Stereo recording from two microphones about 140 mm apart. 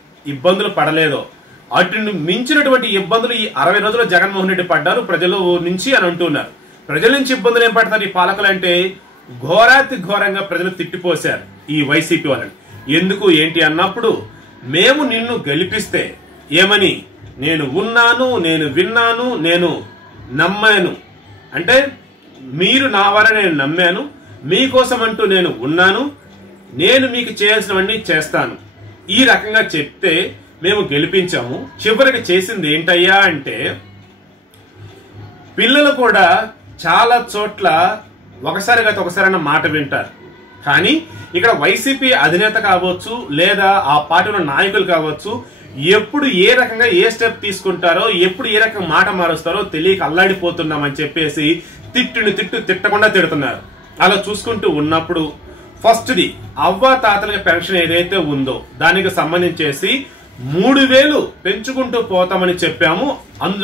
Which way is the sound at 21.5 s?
20° right (ahead or behind).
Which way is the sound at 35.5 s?
15° right (ahead or behind).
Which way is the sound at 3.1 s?
15° right (ahead or behind).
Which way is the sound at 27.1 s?
15° right (ahead or behind).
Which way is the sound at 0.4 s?
15° right (ahead or behind).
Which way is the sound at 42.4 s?
15° right (ahead or behind).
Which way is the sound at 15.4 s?
20° right (ahead or behind).